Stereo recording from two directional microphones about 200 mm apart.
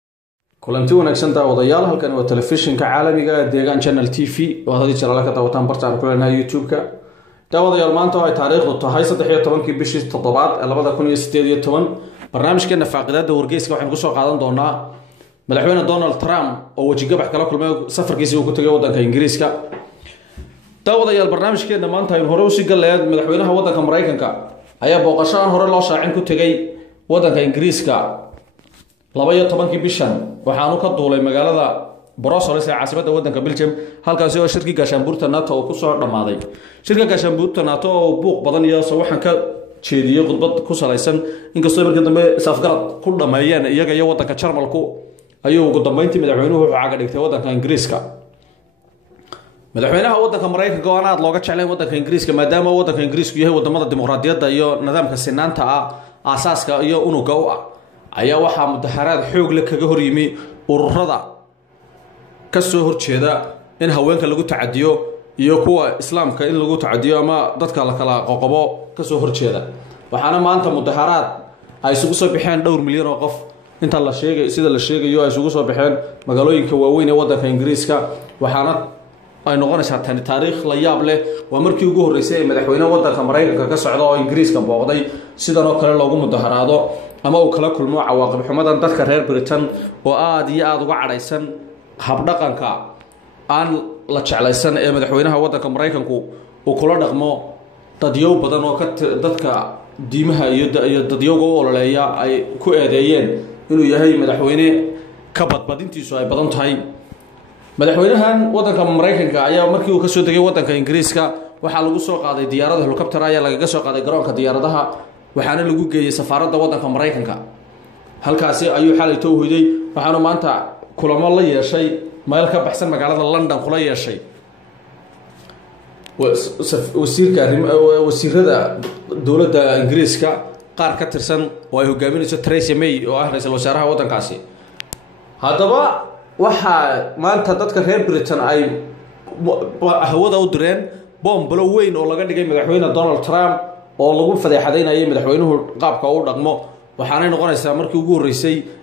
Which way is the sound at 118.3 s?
35° left (ahead or behind).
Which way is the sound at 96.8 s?
40° left (ahead or behind).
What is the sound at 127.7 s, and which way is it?
A man's voice, 20° left (ahead or behind).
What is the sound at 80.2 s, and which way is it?
A man's voice, 35° left (ahead or behind).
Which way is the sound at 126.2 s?
25° left (ahead or behind).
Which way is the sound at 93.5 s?
55° left (ahead or behind).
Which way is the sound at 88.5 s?
Centre (ahead or behind).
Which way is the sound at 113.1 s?
50° left (ahead or behind).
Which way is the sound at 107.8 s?
25° left (ahead or behind).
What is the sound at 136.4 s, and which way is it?
Speech, 15° left (ahead or behind).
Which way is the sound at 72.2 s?
40° left (ahead or behind).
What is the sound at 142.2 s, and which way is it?
Speech, 40° left (ahead or behind).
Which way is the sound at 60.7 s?
35° left (ahead or behind).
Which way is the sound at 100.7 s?
40° left (ahead or behind).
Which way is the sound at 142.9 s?
25° left (ahead or behind).